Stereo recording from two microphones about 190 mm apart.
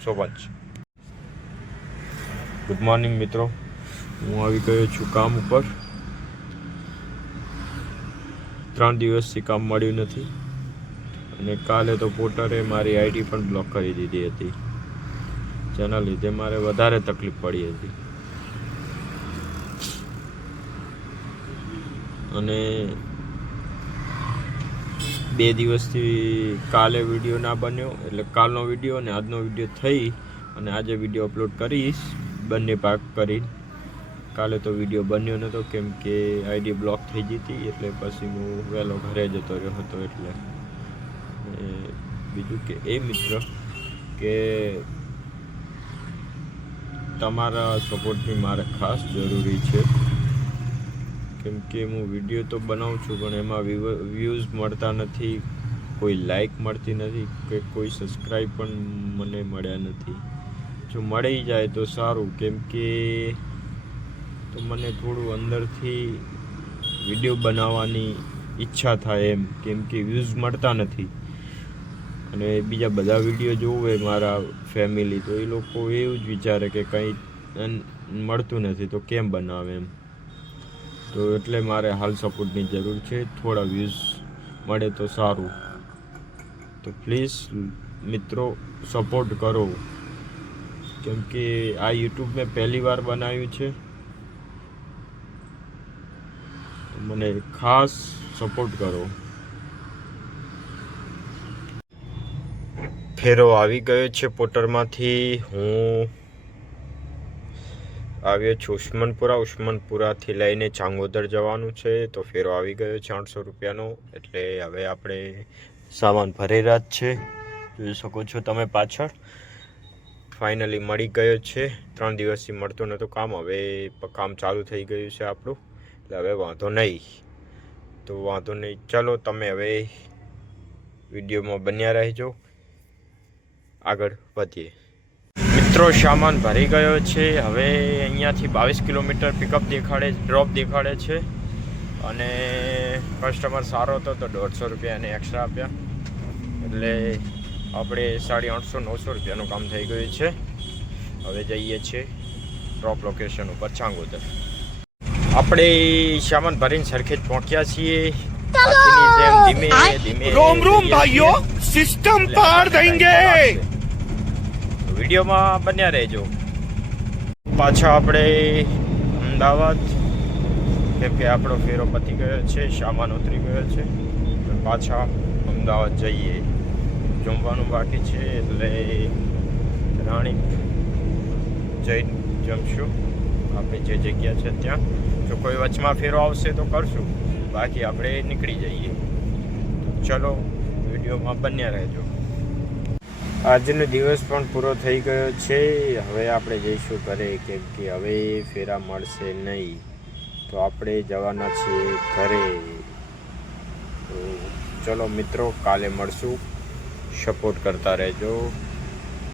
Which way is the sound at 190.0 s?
5° right (ahead or behind).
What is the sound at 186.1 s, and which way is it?
Speech, centre (ahead or behind).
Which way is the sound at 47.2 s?
5° left (ahead or behind).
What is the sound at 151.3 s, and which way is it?
Speech, 5° right (ahead or behind).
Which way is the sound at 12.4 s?
5° left (ahead or behind).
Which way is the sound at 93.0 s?
10° left (ahead or behind).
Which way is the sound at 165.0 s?
Centre (ahead or behind).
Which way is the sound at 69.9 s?
10° left (ahead or behind).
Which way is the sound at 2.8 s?
Centre (ahead or behind).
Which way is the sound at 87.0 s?
5° left (ahead or behind).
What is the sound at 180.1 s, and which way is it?
Speech, 5° left (ahead or behind).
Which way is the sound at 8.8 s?
Centre (ahead or behind).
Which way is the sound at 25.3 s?
5° left (ahead or behind).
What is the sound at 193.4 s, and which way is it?
Speech, 10° left (ahead or behind).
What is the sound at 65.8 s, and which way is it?
Speech, 5° left (ahead or behind).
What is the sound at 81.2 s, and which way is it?
Speech, 5° left (ahead or behind).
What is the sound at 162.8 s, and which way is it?
Vehicle, centre (ahead or behind).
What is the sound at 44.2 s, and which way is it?
Speech, 5° left (ahead or behind).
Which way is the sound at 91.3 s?
10° left (ahead or behind).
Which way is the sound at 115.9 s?
20° left (ahead or behind).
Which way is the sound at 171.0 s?
Centre (ahead or behind).